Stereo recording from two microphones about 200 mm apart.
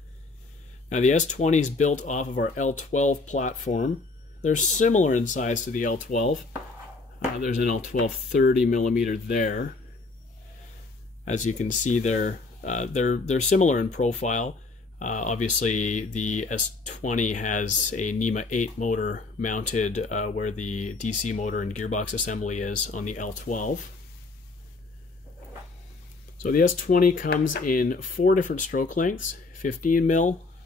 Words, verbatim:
Now the S twenty is built off of our L twelve platform. They're similar in size to the L twelve. Uh, there's an L twelve thirty millimeter there. As you can see, they're uh, they're they're similar in profile. Uh, obviously, the S twenty has a NEMA eight motor mounted uh, where the D C motor and gearbox assembly is on the L twelve. So the S twenty comes in four different stroke lengths: fifteen mil,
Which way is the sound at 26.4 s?
45° left (ahead or behind).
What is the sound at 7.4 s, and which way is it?
Speech, 40° left (ahead or behind).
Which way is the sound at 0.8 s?
35° left (ahead or behind).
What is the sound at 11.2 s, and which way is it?
Speech, 35° left (ahead or behind).